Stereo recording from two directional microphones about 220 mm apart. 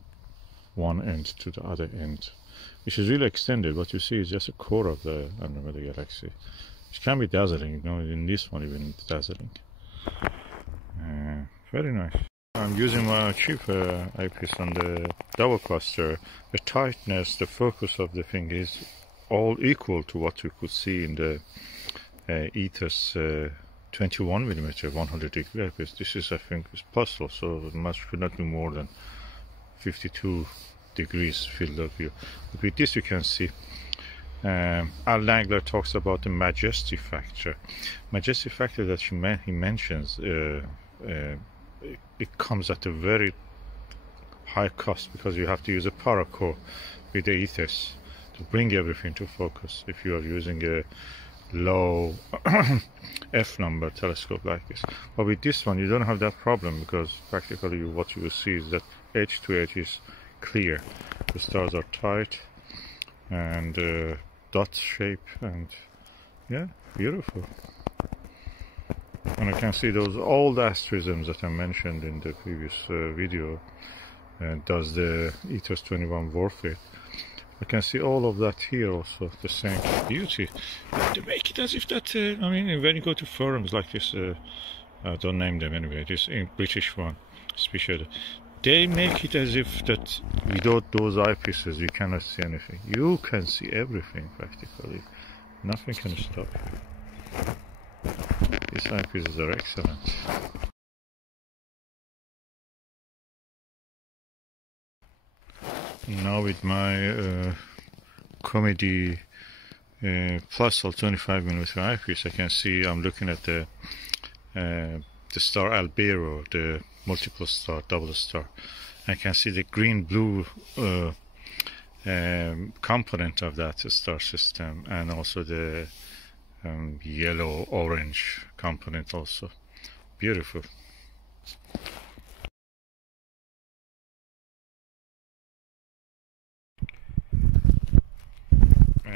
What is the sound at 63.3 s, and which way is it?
Speech, 15° right (ahead or behind).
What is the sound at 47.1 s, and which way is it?
Speech, 15° right (ahead or behind).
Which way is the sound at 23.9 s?
20° right (ahead or behind).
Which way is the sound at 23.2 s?
20° right (ahead or behind).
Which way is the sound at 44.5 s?
15° right (ahead or behind).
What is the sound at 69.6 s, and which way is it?
Speech, 10° right (ahead or behind).